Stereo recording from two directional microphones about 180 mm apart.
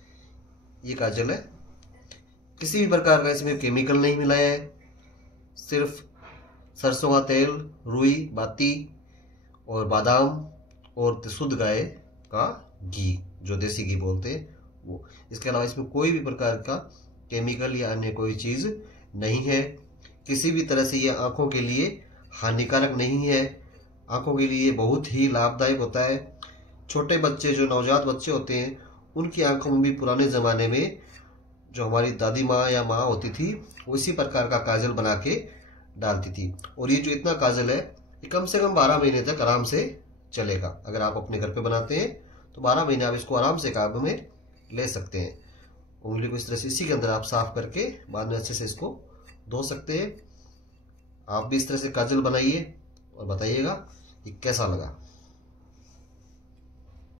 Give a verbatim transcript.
ये काजल है, किसी भी प्रकार का इसमें केमिकल नहीं मिलाया है, सिर्फ सरसों का तेल, रुई, बाती और बादाम और शुद्ध गाय का घी, जो देसी घी बोलते हैं वो। इसके अलावा इसमें कोई भी प्रकार का केमिकल या अन्य कोई चीज नहीं है। किसी भी तरह से ये आंखों के लिए हानिकारक नहीं है, आंखों के लिए बहुत ही लाभदायक होता है। छोटे बच्चे, जो नवजात बच्चे होते हैं, उनकी आंखों में भी पुराने ज़माने में जो हमारी दादी माँ या माँ होती थी, उसी प्रकार का काजल बना के डालती थी। और ये जो इतना काजल है, ये कम से कम बारह महीने तक आराम से चलेगा। अगर आप अपने घर पे बनाते हैं तो बारह महीने आप इसको आराम से काबू में ले सकते हैं। उंगली को इस तरह से इसी के अंदर आप साफ करके बाद में अच्छे से इसको धो सकते हैं। आप भी इस तरह से काजल बनाइए और बताइएगा कि कैसा लगा।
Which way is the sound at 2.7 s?
50° left (ahead or behind).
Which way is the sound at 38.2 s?
45° left (ahead or behind).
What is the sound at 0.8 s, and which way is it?
A man's voice, 50° left (ahead or behind).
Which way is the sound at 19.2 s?
50° left (ahead or behind).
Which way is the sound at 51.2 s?
45° left (ahead or behind).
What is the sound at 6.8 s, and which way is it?
A man's voice, 50° left (ahead or behind).